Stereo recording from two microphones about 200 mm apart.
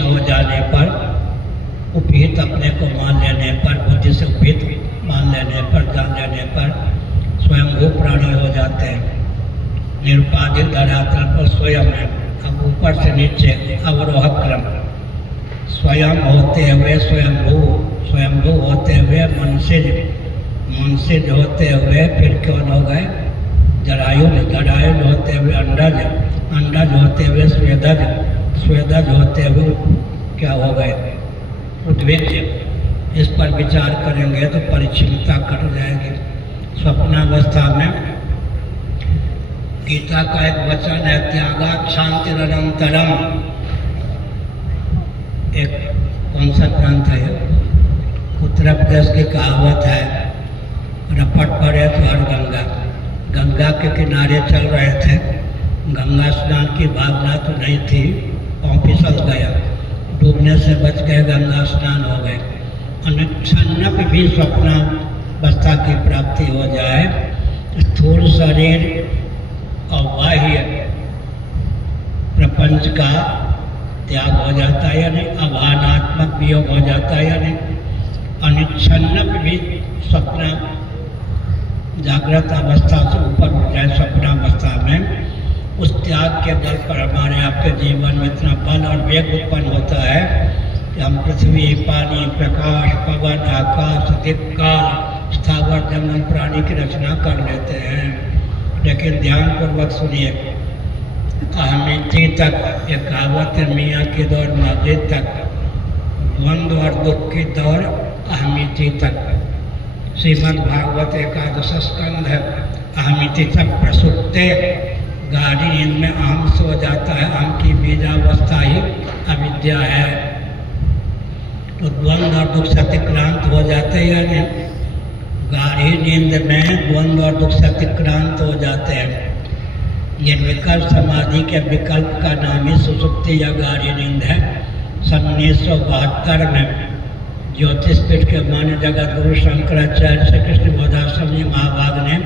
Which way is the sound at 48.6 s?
55° left (ahead or behind).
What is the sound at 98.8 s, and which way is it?
A man's voice, 50° left (ahead or behind).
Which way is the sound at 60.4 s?
50° left (ahead or behind).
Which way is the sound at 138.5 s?
45° left (ahead or behind).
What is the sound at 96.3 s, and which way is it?
A man's voice, 50° left (ahead or behind).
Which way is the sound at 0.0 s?
50° left (ahead or behind).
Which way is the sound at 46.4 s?
55° left (ahead or behind).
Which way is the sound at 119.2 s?
55° left (ahead or behind).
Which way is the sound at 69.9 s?
50° left (ahead or behind).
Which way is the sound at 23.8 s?
45° left (ahead or behind).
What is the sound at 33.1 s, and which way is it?
A man's voice, 55° left (ahead or behind).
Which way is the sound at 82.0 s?
50° left (ahead or behind).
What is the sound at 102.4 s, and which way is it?
A man's voice, 55° left (ahead or behind).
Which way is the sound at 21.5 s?
45° left (ahead or behind).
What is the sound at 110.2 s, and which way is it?
A man's voice, 55° left (ahead or behind).